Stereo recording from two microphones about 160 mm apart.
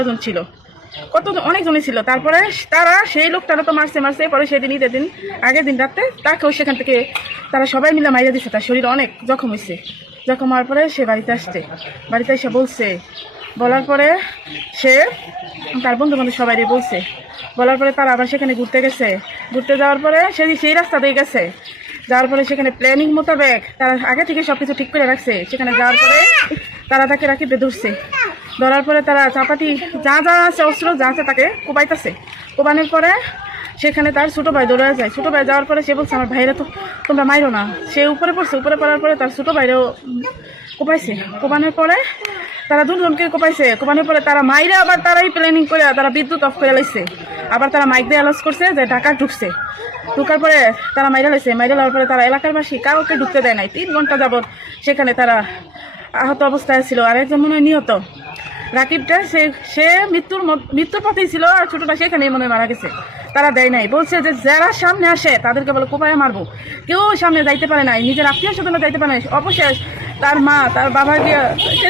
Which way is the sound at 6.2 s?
Centre (ahead or behind).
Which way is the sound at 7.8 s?
Centre (ahead or behind).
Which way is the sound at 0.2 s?
Centre (ahead or behind).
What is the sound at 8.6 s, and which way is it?
Speech, 25° right (ahead or behind).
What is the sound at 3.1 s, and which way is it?
Speech, 25° right (ahead or behind).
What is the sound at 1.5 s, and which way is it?
Speech, 20° right (ahead or behind).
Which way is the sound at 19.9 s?
15° right (ahead or behind).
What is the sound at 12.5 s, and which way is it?
Speech, centre (ahead or behind).